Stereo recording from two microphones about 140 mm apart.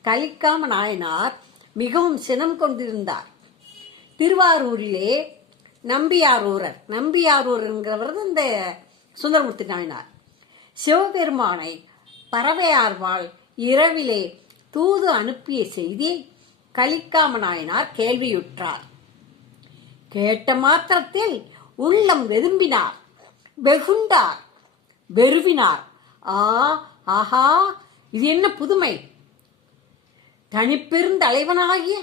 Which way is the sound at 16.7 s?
30° right (ahead or behind).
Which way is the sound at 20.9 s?
30° right (ahead or behind).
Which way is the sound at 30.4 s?
30° right (ahead or behind).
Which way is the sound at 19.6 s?
30° right (ahead or behind).